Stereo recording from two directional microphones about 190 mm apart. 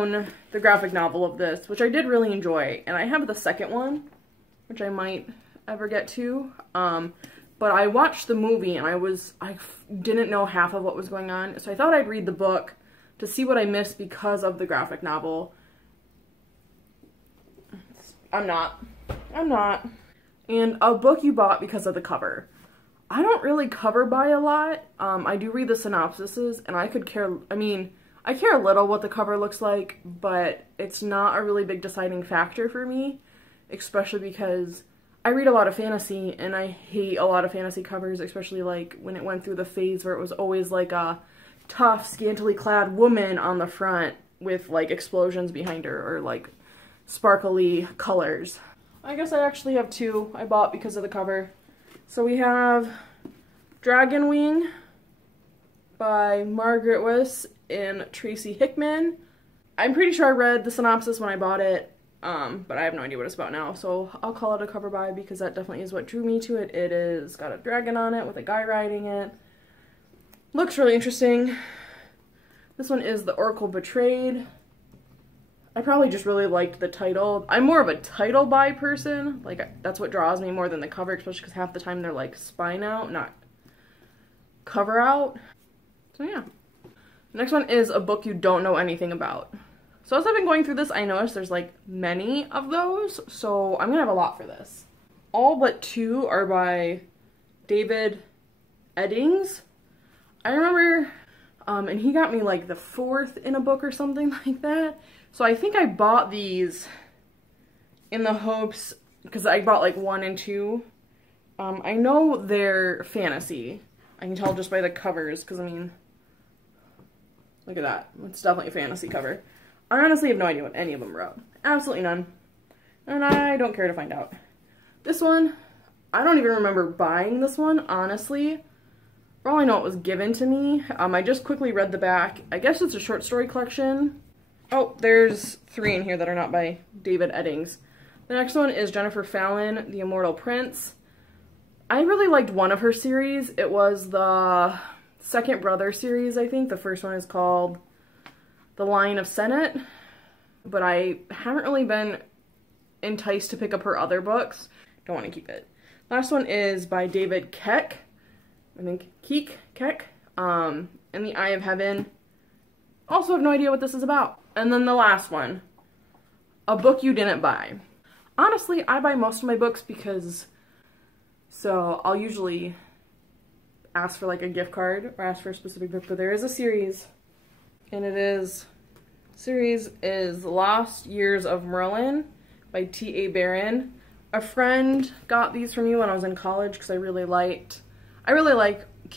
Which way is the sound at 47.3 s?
10° right (ahead or behind).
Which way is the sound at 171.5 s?
10° right (ahead or behind).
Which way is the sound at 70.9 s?
Centre (ahead or behind).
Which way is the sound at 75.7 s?
20° right (ahead or behind).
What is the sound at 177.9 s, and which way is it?
Speech, centre (ahead or behind).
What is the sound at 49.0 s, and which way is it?
Speech, centre (ahead or behind).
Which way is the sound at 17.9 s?
10° right (ahead or behind).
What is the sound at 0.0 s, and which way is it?
Speech, 10° right (ahead or behind).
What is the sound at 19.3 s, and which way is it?
Speech, 10° left (ahead or behind).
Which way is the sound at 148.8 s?
5° right (ahead or behind).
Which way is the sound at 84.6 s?
5° right (ahead or behind).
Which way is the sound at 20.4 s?
10° right (ahead or behind).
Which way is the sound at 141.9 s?
5° right (ahead or behind).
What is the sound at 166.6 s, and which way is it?
Speech, 5° right (ahead or behind).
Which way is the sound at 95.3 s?
5° left (ahead or behind).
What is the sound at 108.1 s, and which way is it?
A woman's voice, 5° right (ahead or behind).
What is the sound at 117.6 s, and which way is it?
Speech, 20° right (ahead or behind).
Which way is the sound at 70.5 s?
Centre (ahead or behind).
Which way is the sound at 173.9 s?
10° right (ahead or behind).